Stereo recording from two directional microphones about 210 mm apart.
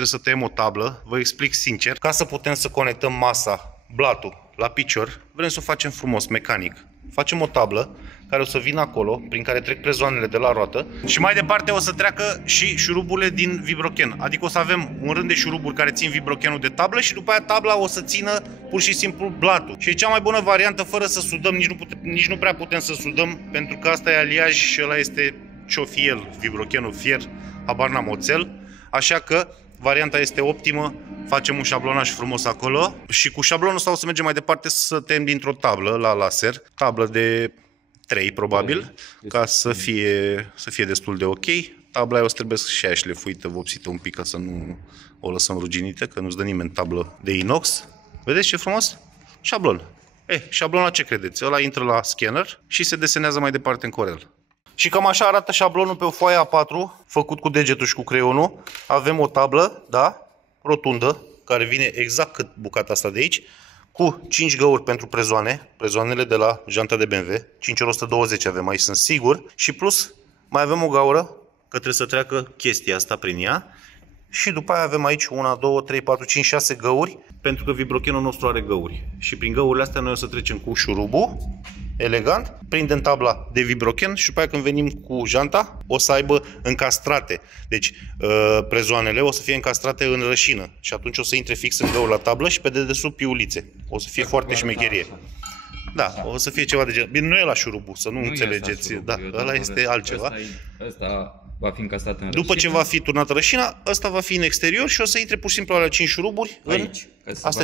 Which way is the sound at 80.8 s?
5° left (ahead or behind).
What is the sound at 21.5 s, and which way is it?
A man's voice, centre (ahead or behind).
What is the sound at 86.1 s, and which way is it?
A man's voice, centre (ahead or behind).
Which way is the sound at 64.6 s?
Centre (ahead or behind).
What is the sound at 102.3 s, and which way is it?
A man's voice, centre (ahead or behind).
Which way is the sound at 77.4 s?
15° right (ahead or behind).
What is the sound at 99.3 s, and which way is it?
A man's voice, centre (ahead or behind).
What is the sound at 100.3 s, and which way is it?
A man's voice, 60° left (ahead or behind).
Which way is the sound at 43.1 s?
Centre (ahead or behind).